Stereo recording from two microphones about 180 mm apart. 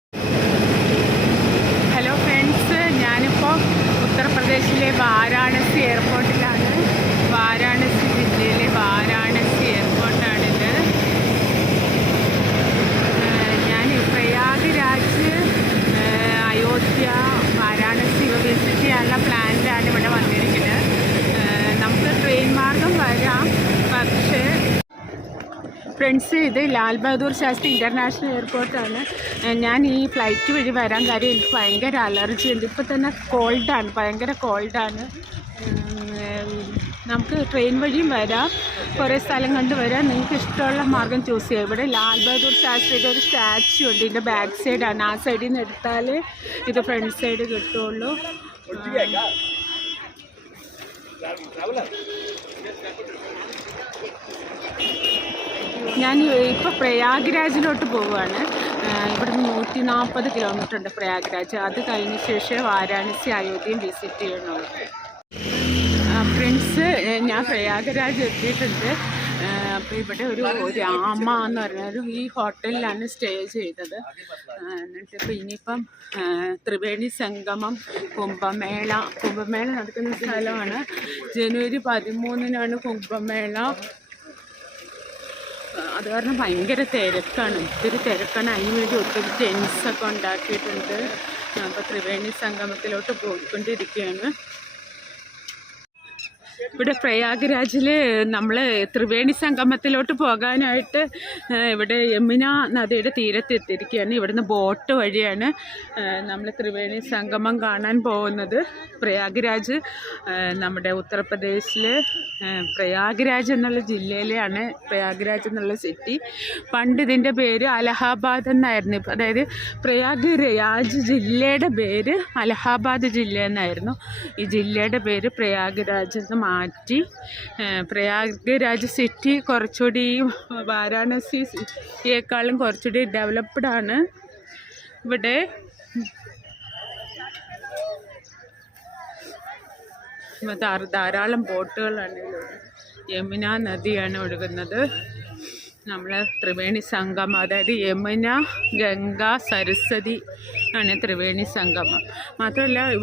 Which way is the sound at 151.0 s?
15° left (ahead or behind).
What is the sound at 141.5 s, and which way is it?
Speech, 10° left (ahead or behind).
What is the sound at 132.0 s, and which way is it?
Speech, centre (ahead or behind).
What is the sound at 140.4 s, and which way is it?
Speech, centre (ahead or behind).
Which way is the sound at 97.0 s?
5° left (ahead or behind).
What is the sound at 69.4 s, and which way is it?
Speech, 10° right (ahead or behind).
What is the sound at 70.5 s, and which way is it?
Speech, 5° left (ahead or behind).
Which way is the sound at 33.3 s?
Centre (ahead or behind).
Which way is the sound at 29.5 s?
Centre (ahead or behind).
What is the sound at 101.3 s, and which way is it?
Speech, 10° right (ahead or behind).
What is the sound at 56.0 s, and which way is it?
Speech, centre (ahead or behind).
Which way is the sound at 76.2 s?
Centre (ahead or behind).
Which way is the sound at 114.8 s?
15° right (ahead or behind).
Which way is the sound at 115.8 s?
15° left (ahead or behind).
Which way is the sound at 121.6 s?
10° right (ahead or behind).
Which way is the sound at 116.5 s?
10° right (ahead or behind).